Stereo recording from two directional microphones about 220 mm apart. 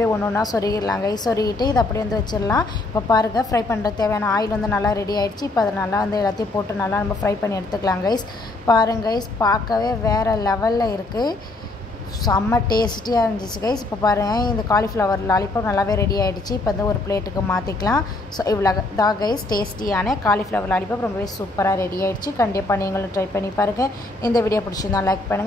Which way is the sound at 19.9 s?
Centre (ahead or behind).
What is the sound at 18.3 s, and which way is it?
A woman's voice, 15° left (ahead or behind).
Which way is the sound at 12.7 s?
20° left (ahead or behind).